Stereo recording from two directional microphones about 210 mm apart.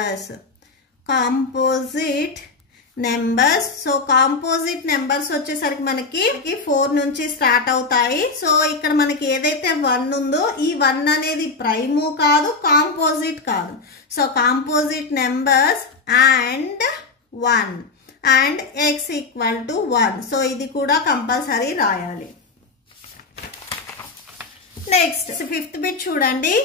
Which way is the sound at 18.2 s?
55° left (ahead or behind).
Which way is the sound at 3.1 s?
50° left (ahead or behind).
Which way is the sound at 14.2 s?
50° left (ahead or behind).